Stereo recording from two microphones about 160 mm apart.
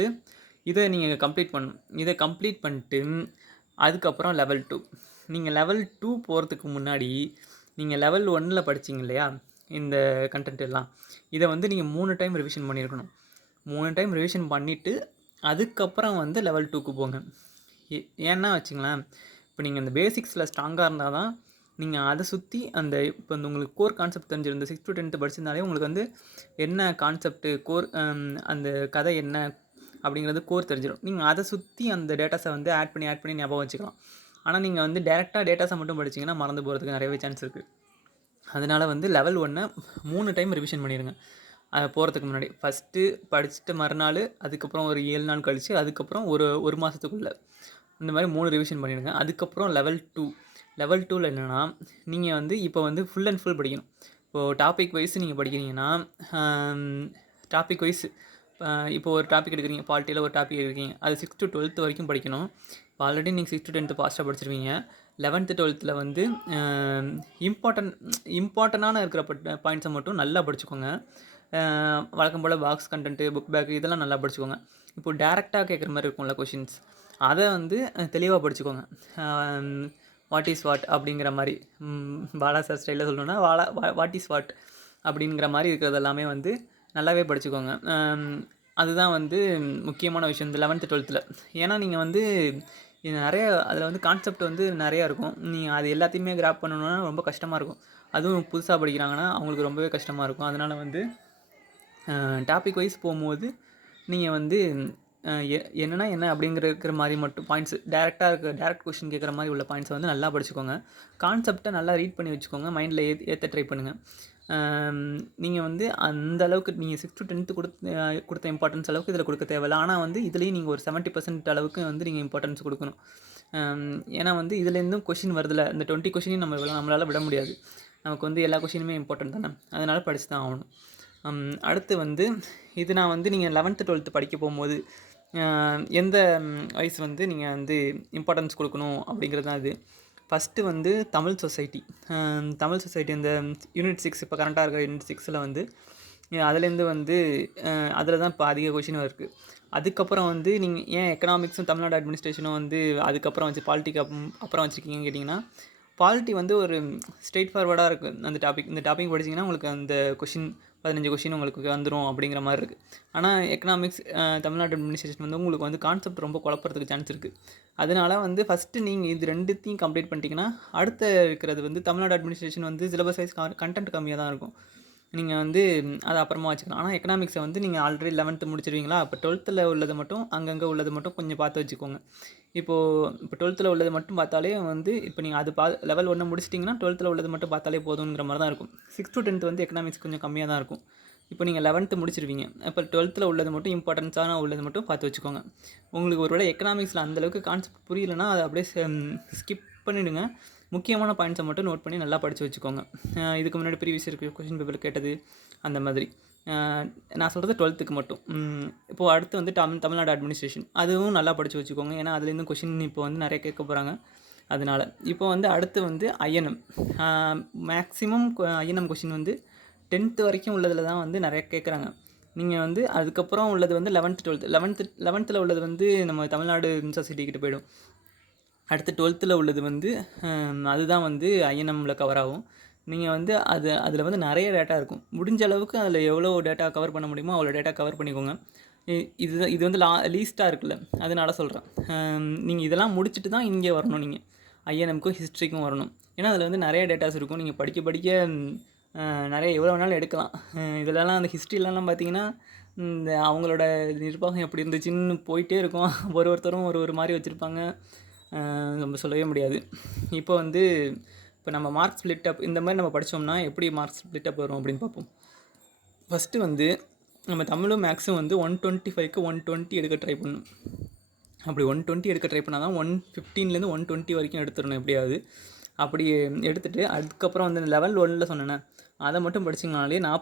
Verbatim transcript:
இதை நீங்கள் கம்ப்ளீட் பண்ணணும். இதை கம்ப்ளீட் பண்ணிட்டு அதுக்கப்புறம் லெவல் டூ. நீங்கள் லெவல் டூ போகிறதுக்கு முன்னாடி நீங்கள் லெவல் ஒன்னில் படிச்சிங்க இல்லையா இந்த கண்டென்ட் எல்லாம், இதை வந்து நீங்கள் மூணு டைம் ரிவிஷன் பண்ணியிருக்கணும். மூணு டைம் ரிவிஷன் பண்ணிவிட்டு அதுக்கப்புறம் வந்து லெவல் டூக்கு போங்க. ஏன்னா வச்சுங்களேன், இப்போ நீங்கள் இந்த பேசிக்ஸில் ஸ்ட்ராங்காக இருந்தால் தான் நீங்கள் அதை சுற்றி அந்த இப்போ வந்து உங்களுக்கு core concept தெரிஞ்சிருந்த sixth to tenth படிச்சிருந்தாலே உங்களுக்கு வந்து என்ன கான்செப்ட்டு கோர் அந்த கதை என்ன அப்படிங்கிறது கோர் தெரிஞ்சிடும். நீங்கள் அதை சுற்றி அந்த டேட்டாஸை வந்து ஆட் பண்ணி ஆட் பண்ணி ஞாபகம் வச்சுக்கலாம். ஆனால் நீங்கள் வந்து டேரெக்டாக டேட்டாஸை மட்டும் படிச்சிங்கன்னா மறந்து போகிறதுக்கு நிறையவே சான்ஸ் இருக்குது. அதனால் வந்து லெவல் ஒன்னை மூணு டைம் ரிவிஷன் பண்ணிடுங்க. அதை போகிறதுக்கு முன்னாடி ஃபஸ்ட்டு படிச்சுட்டு மறுநாள், அதுக்கப்புறம் ஒரு ஏழு நாள் கழித்து, அதுக்கப்புறம் ஒரு ஒரு மாதத்துக்குள்ளே இந்த மாதிரி மூணு ரிவிஷன் பண்ணிவிடுங்க. அதுக்கப்புறம் லெவல் டூ லெவல் டூவில் என்னென்னா நீங்கள் வந்து இப்போ வந்து ஃபுல் அண்ட் ஃபுல் படிக்கணும். இப்போது டாபிக் வைஸ் நீங்கள் படிக்கிறீங்கன்னா டாபிக் வைஸ் இப்போ ஒரு டாபிக் எடுக்கிறீங்க, பாலிட்டியில் ஒரு டாபிக் எடுக்கிறீங்க, அது சிக்ஸ் டு டுவெல்த்து வரைக்கும் படிக்கணும். இப்போ ஆல்ரெடி நீங்கள் சிக்ஸ் டு டென்த்து ஃபாஸ்ட்டாக படிச்சிருவீங்க. லெவன்த்து டுவெல்த்தில் வந்து இம்பார்ட்டன்ட் இம்பார்ட்டண்டான இருக்கிற பாயிண்ட்ஸை மட்டும் நல்லா படிச்சுக்கோங்க. வழக்கம் போல் பாக்ஸ் கண்டென்ட்டு, புக் பேக் இதெல்லாம் நல்லா படிச்சுக்கோங்க. இப்போது டேரெக்டாக கேட்குற மாதிரி இருக்கும்ல கொஷின்ஸ், அதை வந்து தெளிவாக படிச்சுக்கோங்க. வாட் இஸ் வாட் அப்படிங்கிற மாதிரி பாலா சார் ஸ்டைலில் சொல்லணுன்னா வாலா வாட் இஸ் வாட் அப்படிங்கிற மாதிரி இருக்கிறது எல்லாமே வந்து நல்லாவே படிச்சுக்கோங்க. அதுதான் வந்து முக்கியமான விஷயம் இந்த லெவன்த்து டுவெல்த்தில். ஏன்னா நீங்கள் வந்து நிறைய அதில் வந்து கான்செப்ட் வந்து நிறையா இருக்கும். நீங்கள் அது எல்லாத்தையுமே கிராப் பண்ணணுன்னா ரொம்ப கஷ்டமாக இருக்கும். அதுவும் புதுசாக படிக்கிறாங்கன்னா அவங்களுக்கு ரொம்பவே கஷ்டமாக இருக்கும். அதனால் வந்து டாபிக் வைஸ் போகும்போது நீங்கள் வந்து என்னென்னா என்ன அப்படிங்கிற இருக்கிற மாதிரி மட்டும் பாயிண்ட்ஸ் டேரெக்டாக இருக்க டேரெக்ட் கொஸ்டின் கேட்குற மாதிரி உள்ள பாயிண்ட்ஸை வந்து நல்லா படிச்சுக்கோங்க. கான்செப்டை நல்லா ரீட் பண்ணி வச்சுக்கோங்க. மைண்டில் ஏ ஏற்ற ட்ரை பண்ணுங்கள். நீங்கள் வந்து அந்த அளவுக்கு நீங்கள் சிக்ஸ் டு டென்த்து கொடுத்த கொடுத்த இம்பார்ட்டன்ஸ் அளவுக்கு இதில் கொடுக்க தேவையில்லை. ஆனால் வந்து இதுலேயும் நீங்கள் ஒரு செவன்ட்டி பர்சன்ட் அளவுக்கு வந்து நீங்கள் இம்பார்ட்டன்ஸ் கொடுக்கணும். ஏன்னா வந்து இதுலேருந்தும் கொஷின் வருதில்ல, இந்த டுவெண்ட்டி கொஷினையும் நம்ம நம்மளால் விட முடியாது. நமக்கு வந்து எல்லா கொஷினுமே இம்பார்ட்டன்ட் தானே, அதனால் படித்து தான் ஆகணும். அடுத்து வந்து இது நான் வந்து நீங்கள் லெவன்த்து டுவெல்த்து படிக்க போகும்போது எந்த வயசு வந்து நீங்கள் வந்து இம்பார்ட்டன்ஸ் கொடுக்கணும் அப்படிங்கிறது தான் இது. ஃபஸ்ட்டு வந்து தமிழ் சொசைட்டி தமிழ் சொசைட்டி இந்த யூனிட் சிக்ஸ் இப்போ கரண்ட்டாக இருக்கிற யூனிட் சிக்ஸில் வந்து அதுலேருந்து வந்து அதில் தான் இப்போ அதிக கொஷினும் இருக்குது. அதுக்கப்புறம் வந்து நீங்கள் ஏன் எக்கனாமிக்ஸும் தமிழ்நாடு அட்மினிஸ்ட்ரேஷனும் வந்து அதுக்கப்புறம் வச்சு பாலிட்டிக்கு அப் அப்புறம் வச்சுருக்கீங்கன்னு கேட்டிங்கன்னா, பாலிட்டி வந்து ஒரு ஸ்ட்ரெயிட் ஃபார்வர்டாக இருக்குது. அந்த டாபிக் இந்த டாபிக் படிச்சிங்கன்னா உங்களுக்கு அந்த கொஷின் பதினஞ்சு கொஷின் உங்களுக்கு வந்துடும் அப்படிங்கிற மாதிரி இருக்குது. ஆனால் எக்கனாமிக்ஸ் தமிழ்நாடு அட்மினிஸ்ட்ரேஷன் வந்து உங்களுக்கு வந்து கான்செப்ட் ரொம்ப குழப்பறதுக்கு சான்ஸ் இருக்குது. அதனால் வந்து ஃபஸ்ட்டு நீங்கள் இது ரெண்டுத்தையும் கம்ப்ளீட் பண்ணிட்டீங்கன்னா அடுத்த இருக்கிறது வந்து தமிழ்நாடு அட்மினிஸ்ட்ரேஷன் வந்து சிலபஸ் வைஸ் கண்டென்ட் கம்மியாக தான் இருக்கும். நீங்கள் வந்து அதை அப்புறமா வச்சுக்கலாம். ஆனால் எக்கனாமிக்ஸை வந்து நீங்கள் ஆல்ரெடி லெவன்த்து முடிச்சிருவீங்களா, அப்போ டுவெல்த்தில் உள்ளது மட்டும் அங்கங்கே உள்ளது மட்டும் கொஞ்சம் பார்த்து வச்சுக்கோங்க. இப்போது இப்போ டுவெல்த்தில் உள்ளது மட்டும் பார்த்தாலே வந்து இப்போ நீங்கள் அது பா லெவல் ஒன்று முடிச்சிட்டிங்கன்னா டுவெல்த்தில் உள்ளது மட்டும் பார்த்தாலே போதுங்கிற மாதிரி தான் இருக்கும். சிக்ஸ் டு டென்த்து வந்து எக்கனாமிக்ஸ் கொஞ்சம் கம்மியாக தான் இருக்கும். இப்போ நீங்கள் லெவன்த்து முடிச்சிருவீங்க, இப்போ டுவெல்த்தில் உள்ளது மட்டும் இம்பார்ட்டன்ஸான உள்ளது மட்டும் பார்த்து வச்சுக்கோங்க. உங்களுக்கு ஒரு வேளை எக்கனாமிக்ஸில் அந்தளவுக்கு கான்செப்ட் புரியலைன்னா அதை அப்படியே ஸ்கிப் பண்ணிவிடுங்க. முக்கியமான பாயிண்ட்ஸை மட்டும் நோட் பண்ணி நல்லா படித்து வச்சுக்கோங்க. இதுக்கு முன்னாடி ப்ரீவியஸ் இருக்க கொஸ்டின் பேப்பர் கேட்டது அந்த மாதிரி நான் சொல்கிறது டுவெல்த்துக்கு மட்டும். இப்போது அடுத்து வந்து தமிழ் தமிழ்நாடு அட்மினிஸ்ட்ரேஷன் அதுவும் நல்லா படித்து வச்சுக்கோங்க. ஏன்னா அதுலேருந்து கொஷின் இப்போ வந்து நிறைய கேட்க போகிறாங்க. அதனால் இப்போ வந்து அடுத்து வந்து ஐஎன்எம் மேக்ஸிமம் ஐஎன்எம் கொஷின் வந்து டென்த்து வரைக்கும் உள்ளதில் தான் வந்து நிறைய கேட்குறாங்க. நீங்கள் வந்து அதுக்கப்புறம் உள்ளது வந்து லெவன்த்து டுவெல்த்து லெவன்த்து லெவன்த்தில் உள்ளது வந்து நம்ம தமிழ்நாடு சொசைட்டி கிட்ட போய்டும். அடுத்து டுவெல்த்தில் உள்ளது வந்து அதுதான் வந்து ஐஎன்எம்மில் கவர் ஆகும். நீங்கள் வந்து அது அதில் வந்து நிறைய டேட்டா இருக்கும். முடிஞ்ச அளவுக்கு அதில் எவ்வளோ டேட்டா கவர் பண்ண முடியுமோ அவ்வளோ டேட்டா கவர் பண்ணிக்கோங்க. இது இது வந்து லா லீஸ்ட்டாக இருக்குல்ல, அதனால சொல்கிறேன். நீங்கள் இதெல்லாம் முடிச்சுட்டு தான் இங்கே வரணும். நீங்கள் ஐஎன்எம்க்கும் ஹிஸ்ட்ரிக்கும் வரணும். ஏன்னா அதில் வந்து நிறைய டேட்டாஸ் இருக்கும். நீங்கள் படிக்க படிக்க நிறைய எவ்வளோ வேணாலும் எடுக்கலாம். இதிலலாம் அந்த ஹிஸ்ட்ரியிலலாம் பார்த்தீங்கன்னா இந்த அவங்களோட நிர்வாகம் எப்படி இருந்துச்சுன்னு போயிட்டே இருக்கும். ஒரு ஒருத்தரும் ஒரு ஒரு மாதிரி வச்சுருப்பாங்க. நம்ம சொல்லவே முடியாது. இப்போ வந்து இப்போ நம்ம மார்க் ஸ்ப்ளிட் அப் இந்த மாதிரி நம்ம படித்தோம்னா எப்படி மார்க் ஸ்ப்ளிட் அப் வரும் அப்படின்னு பார்ப்போம். ஃபஸ்ட்டு வந்து நம்ம தமிழும் மேக்ஸும் வந்து ஒன் டுவெண்ட்டி ஃபைவ்க்கு ஒன் டுவெண்ட்டி எடுக்க ட்ரை பண்ணணும். அப்படி ஒன் டுவெண்ட்டி எடுக்க ட்ரை பண்ணால் தான் ஒன் ஃபிஃப்டீன்லேருந்து ஒன் டுவெண்ட்டி வரைக்கும் எடுத்துடணும் எப்படியாவது. அப்படி எடுத்துகிட்டு அதுக்கப்புறம் வந்து லெவல் ஒன்னில் சொன்னேன்னா அதை மட்டும் படிச்சிங்கனாலே நாற்பது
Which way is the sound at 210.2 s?
30° right (ahead or behind).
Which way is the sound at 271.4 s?
30° right (ahead or behind).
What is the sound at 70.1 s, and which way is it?
Speech, 25° right (ahead or behind).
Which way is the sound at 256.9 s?
35° right (ahead or behind).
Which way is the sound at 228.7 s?
35° right (ahead or behind).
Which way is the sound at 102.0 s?
20° right (ahead or behind).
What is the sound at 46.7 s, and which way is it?
Speech, 25° right (ahead or behind).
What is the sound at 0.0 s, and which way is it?
Speech, 25° right (ahead or behind).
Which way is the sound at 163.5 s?
30° right (ahead or behind).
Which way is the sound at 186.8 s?
30° right (ahead or behind).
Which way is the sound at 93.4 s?
20° right (ahead or behind).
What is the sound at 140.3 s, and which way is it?
Speech, 20° right (ahead or behind).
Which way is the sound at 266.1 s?
35° right (ahead or behind).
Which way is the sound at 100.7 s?
5° right (ahead or behind).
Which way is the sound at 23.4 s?
20° right (ahead or behind).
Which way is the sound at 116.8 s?
25° right (ahead or behind).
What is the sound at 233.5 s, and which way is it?
Speech, 30° right (ahead or behind).